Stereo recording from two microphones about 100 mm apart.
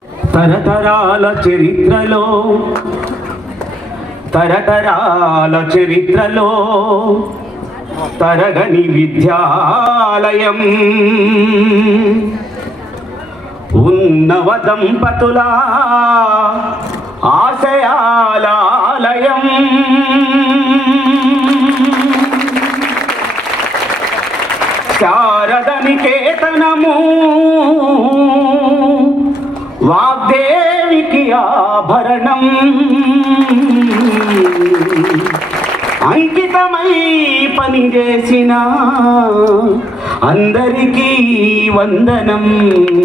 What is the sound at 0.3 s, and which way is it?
Speech, 10° right (ahead or behind).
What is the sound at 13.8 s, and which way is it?
A man's voice, 5° right (ahead or behind).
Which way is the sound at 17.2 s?
5° right (ahead or behind).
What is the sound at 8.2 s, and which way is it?
A man's voice, centre (ahead or behind).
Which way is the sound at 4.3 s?
5° right (ahead or behind).